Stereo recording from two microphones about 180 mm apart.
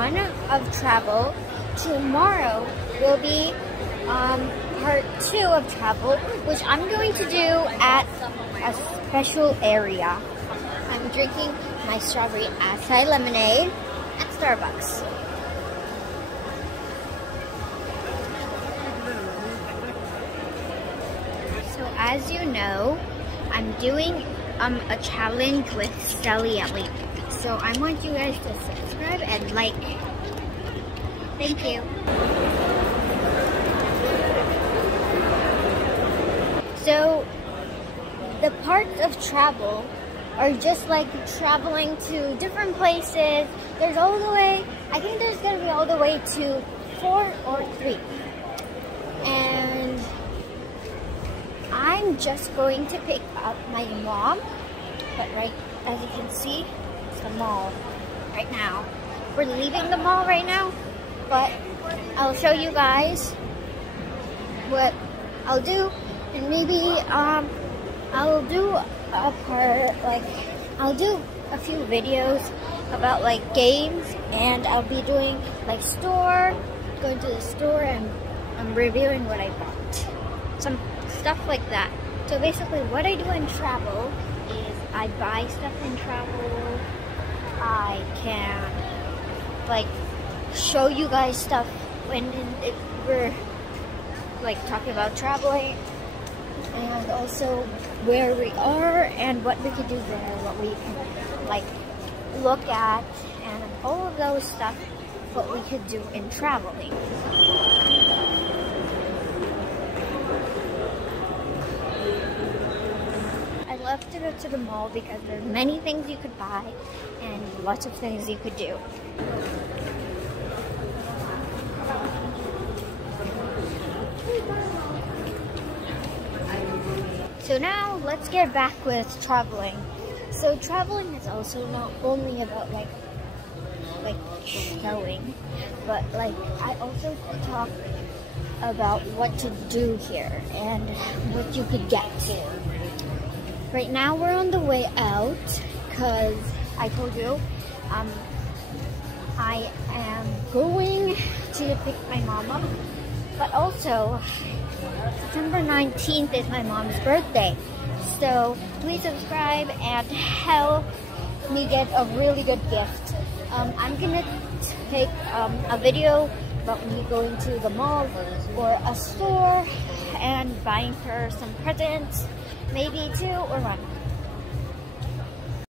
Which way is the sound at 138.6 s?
20° right (ahead or behind).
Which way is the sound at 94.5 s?
5° right (ahead or behind).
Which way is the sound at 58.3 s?
5° right (ahead or behind).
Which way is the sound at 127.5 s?
5° right (ahead or behind).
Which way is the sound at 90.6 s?
5° right (ahead or behind).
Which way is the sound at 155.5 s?
15° right (ahead or behind).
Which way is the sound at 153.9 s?
10° right (ahead or behind).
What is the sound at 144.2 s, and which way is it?
Speech, 25° right (ahead or behind).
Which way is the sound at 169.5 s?
20° right (ahead or behind).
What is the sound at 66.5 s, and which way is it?
Speech, 20° right (ahead or behind).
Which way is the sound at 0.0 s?
10° right (ahead or behind).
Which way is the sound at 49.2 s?
15° right (ahead or behind).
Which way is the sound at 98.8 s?
20° right (ahead or behind).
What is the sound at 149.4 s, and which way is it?
A woman's voice, 15° right (ahead or behind).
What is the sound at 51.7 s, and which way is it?
A woman's voice, 15° right (ahead or behind).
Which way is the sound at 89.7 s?
10° left (ahead or behind).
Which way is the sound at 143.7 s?
5° right (ahead or behind).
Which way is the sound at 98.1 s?
30° right (ahead or behind).